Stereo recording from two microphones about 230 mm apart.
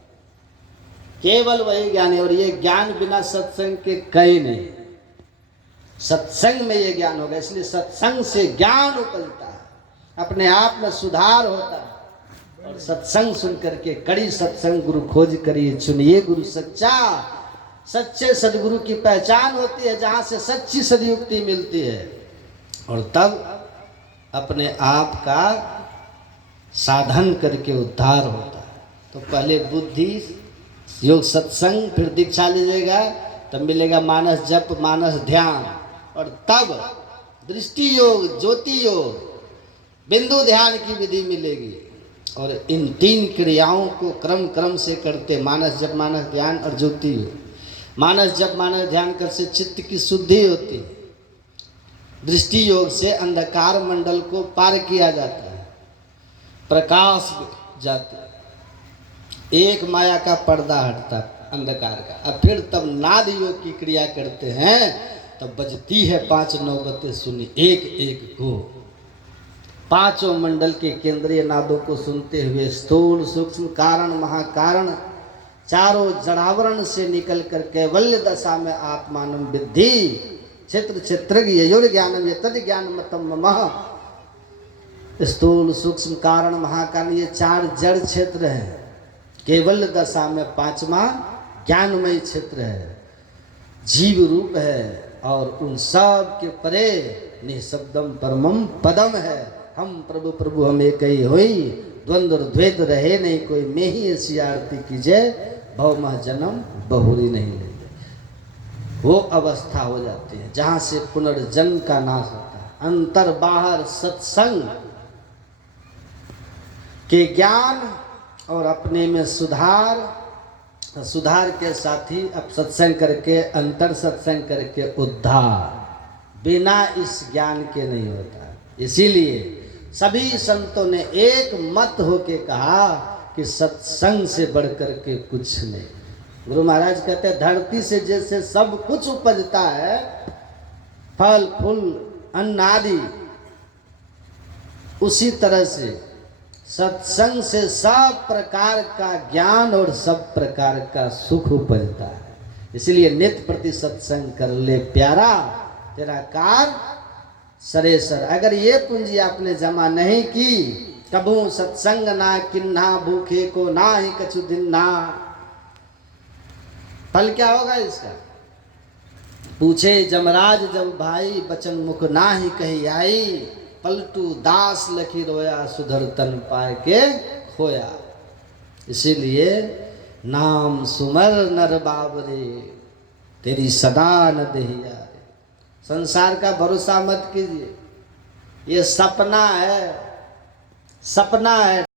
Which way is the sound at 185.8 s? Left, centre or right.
Right.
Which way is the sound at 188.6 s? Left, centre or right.
Right.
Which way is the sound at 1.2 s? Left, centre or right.
Centre.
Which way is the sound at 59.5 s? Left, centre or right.
Right.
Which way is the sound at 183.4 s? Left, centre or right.
Right.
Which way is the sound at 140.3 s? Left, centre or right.
Right.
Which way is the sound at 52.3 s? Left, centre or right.
Right.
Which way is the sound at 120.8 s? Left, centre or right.
Right.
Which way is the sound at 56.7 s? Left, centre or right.
Right.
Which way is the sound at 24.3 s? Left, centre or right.
Right.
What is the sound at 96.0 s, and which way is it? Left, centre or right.
Speech, right.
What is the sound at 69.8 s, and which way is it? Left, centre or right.
A man's voice, right.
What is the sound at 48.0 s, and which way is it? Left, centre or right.
A man's voice, right.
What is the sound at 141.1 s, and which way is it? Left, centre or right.
Speech, right.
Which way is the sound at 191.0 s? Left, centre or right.
Right.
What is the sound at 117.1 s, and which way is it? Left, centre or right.
Speech, right.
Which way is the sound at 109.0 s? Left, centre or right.
Right.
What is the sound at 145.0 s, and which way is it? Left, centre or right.
Speech, right.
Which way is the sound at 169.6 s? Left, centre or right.
Right.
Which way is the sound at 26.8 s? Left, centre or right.
Right.